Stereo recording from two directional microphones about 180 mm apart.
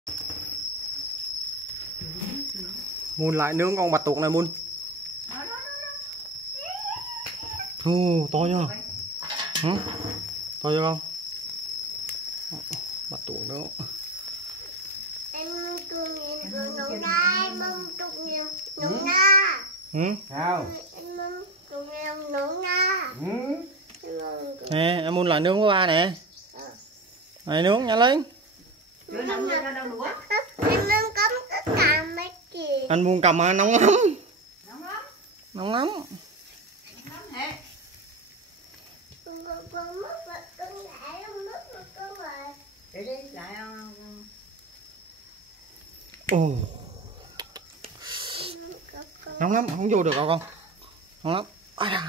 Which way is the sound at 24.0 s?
55° right (ahead or behind).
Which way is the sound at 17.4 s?
50° right (ahead or behind).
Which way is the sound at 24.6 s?
30° right (ahead or behind).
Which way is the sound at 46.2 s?
40° right (ahead or behind).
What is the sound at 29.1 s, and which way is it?
Speech, 75° right (ahead or behind).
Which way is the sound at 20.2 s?
25° right (ahead or behind).